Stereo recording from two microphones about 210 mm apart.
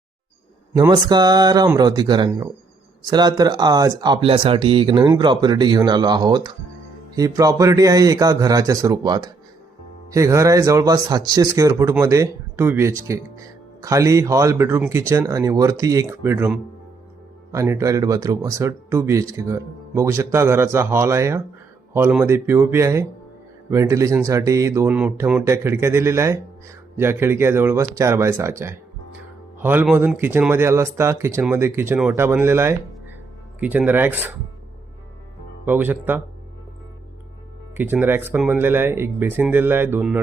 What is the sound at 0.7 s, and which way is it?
Speech, 20° right (ahead or behind).